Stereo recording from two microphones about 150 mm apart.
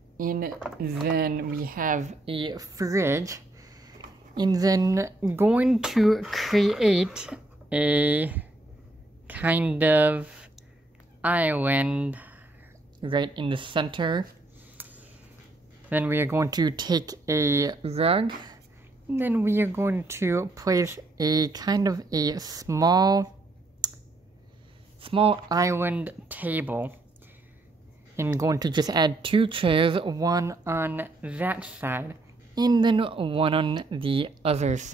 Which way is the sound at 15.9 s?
15° right (ahead or behind).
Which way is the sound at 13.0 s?
30° right (ahead or behind).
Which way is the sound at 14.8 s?
10° right (ahead or behind).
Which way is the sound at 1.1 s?
90° right.